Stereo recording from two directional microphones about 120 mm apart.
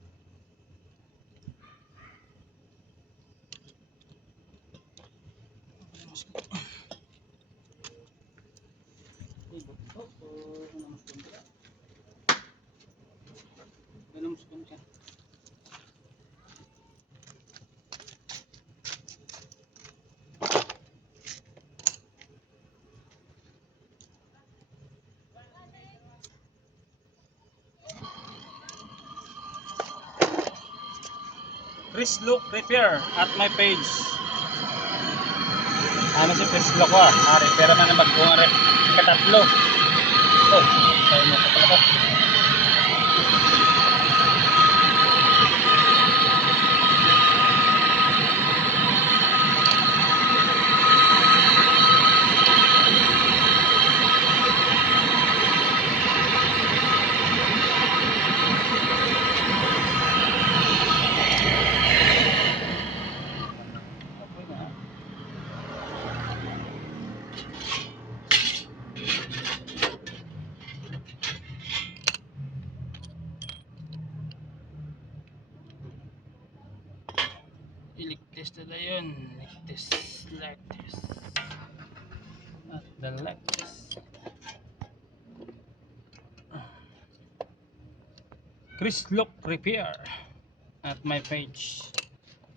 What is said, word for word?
Chris Luke Repair at my page. Ano si Chris Luke ko ah. Ah, repair naman na magbuang katatlo. Oh, tayo mo ito pala ko. Leak test na yun. Leak test, leak test. At the leak test. Chris Luke Repair at my page.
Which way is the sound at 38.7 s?
15° left (ahead or behind).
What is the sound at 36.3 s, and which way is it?
Speech, 5° right (ahead or behind).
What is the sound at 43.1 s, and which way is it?
Vehicle, 20° left (ahead or behind).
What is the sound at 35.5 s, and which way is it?
Music, 5° right (ahead or behind).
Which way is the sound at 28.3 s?
10° left (ahead or behind).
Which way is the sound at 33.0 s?
15° right (ahead or behind).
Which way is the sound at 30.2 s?
25° right (ahead or behind).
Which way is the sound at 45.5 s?
15° left (ahead or behind).